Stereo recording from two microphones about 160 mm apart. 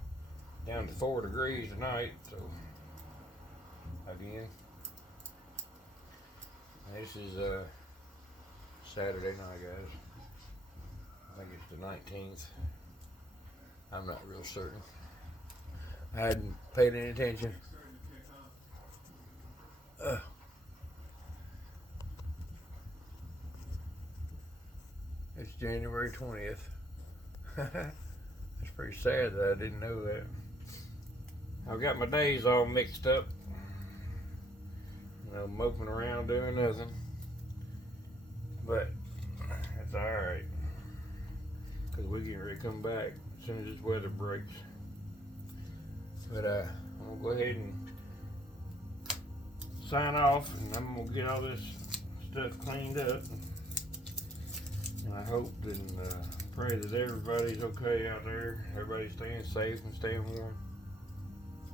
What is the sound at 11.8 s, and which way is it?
Speech, 25° left (ahead or behind).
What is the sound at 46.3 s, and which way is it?
Speech, 20° left (ahead or behind).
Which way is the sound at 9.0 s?
30° left (ahead or behind).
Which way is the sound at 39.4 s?
10° left (ahead or behind).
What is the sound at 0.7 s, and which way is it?
Speech, 25° left (ahead or behind).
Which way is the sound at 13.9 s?
25° left (ahead or behind).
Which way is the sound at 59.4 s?
25° left (ahead or behind).